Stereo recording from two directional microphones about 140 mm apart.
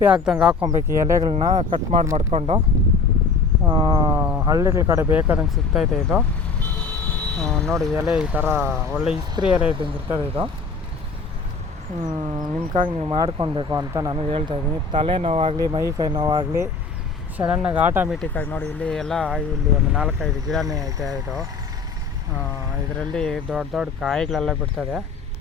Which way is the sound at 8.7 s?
Centre (ahead or behind).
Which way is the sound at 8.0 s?
5° right (ahead or behind).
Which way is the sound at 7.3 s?
5° left (ahead or behind).